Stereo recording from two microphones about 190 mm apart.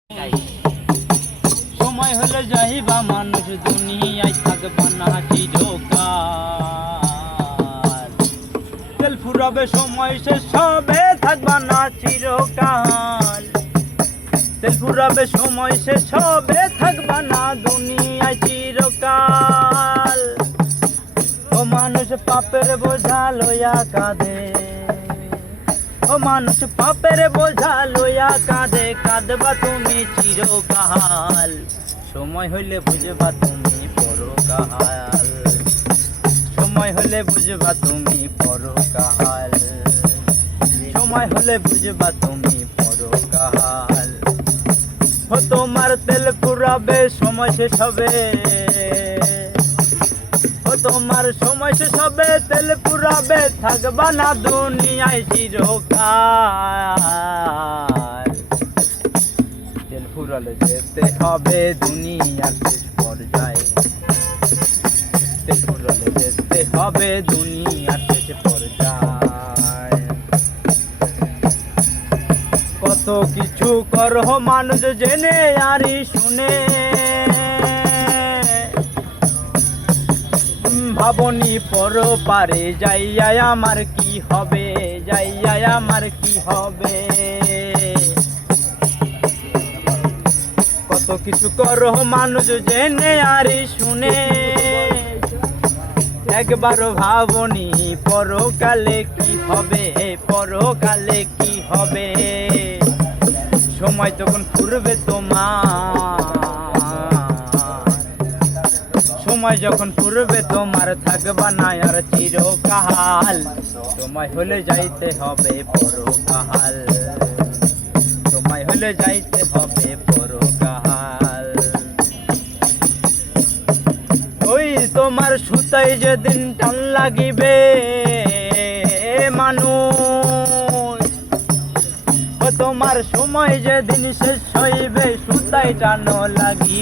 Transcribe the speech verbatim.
সময় হলে যাইবা মানুষ দুনিয়ায় থাকবা না চিরকাল। তেল ফুরাবে সময় শেষ হবে থাকবা না চিরকাল। তেল ফুরাবে সময় শেষ হবে থাকবা না দুনিয়ায় চিরকাল। ও মানুষ পাপের বোঝা লইয়া কাঁদে, ও মানুষ পাপের বোঝা লইয়া কাঁদে, কাঁদবা তুমি চিরকাল। সময় হইলে বুঝবা তুমি পরকাল, সময় হলে বুঝবা তুমি পরকাল, সময় হলে বুঝবা তুমি পরকাল। ও তোমার তেল ফুরাবে সময় শেষ হবে, ও তোমার সময় শেষ হবে তেল ফুরাবে থাকবা না দুনিয়ায় চিরকাল। তেল ফুরালে যেতে হবে দুনিয়ার শেষ পর্যায়ে, তেল ফুরালে যেতে হবে দুনিয়ার শেষ পর্যায়ে। কত কিছু করো মানুষ জেনে আরি শুনে, ভাবনি পর পারে যাইয়া আমার কি হবে, যাইয়া আমার কি হবে। কত কিছু করো মানুষ জেনে আরি শুনে, একবারও ভাবনি পরকালে কি হবে, পরকালে কি হবে। সময় তখন ফুরবে তোমার, সময় যখন ফুরবে তোমার থাকবা না আর চিরকাল। সময় হলে যাইতে হবে পরকাল, সময় হলে যাইতে হবে পরকাল। ওই তোমার সুতাই যেদিন টান লাগিবে মানুষ, ও তোমার সময় যেদিন শেষ হইবে সুতাই টান লাগিবে।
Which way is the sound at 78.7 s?
10° right (ahead or behind).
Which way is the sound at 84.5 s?
5° left (ahead or behind).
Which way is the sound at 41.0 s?
10° left (ahead or behind).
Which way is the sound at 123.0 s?
10° right (ahead or behind).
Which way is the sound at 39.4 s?
10° right (ahead or behind).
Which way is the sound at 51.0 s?
15° left (ahead or behind).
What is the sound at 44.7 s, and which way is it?
Music, 50° right (ahead or behind).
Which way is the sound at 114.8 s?
15° left (ahead or behind).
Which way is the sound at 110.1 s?
5° left (ahead or behind).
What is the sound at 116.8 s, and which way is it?
Music, 15° right (ahead or behind).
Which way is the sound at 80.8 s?
10° left (ahead or behind).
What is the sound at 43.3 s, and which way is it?
Music, 10° left (ahead or behind).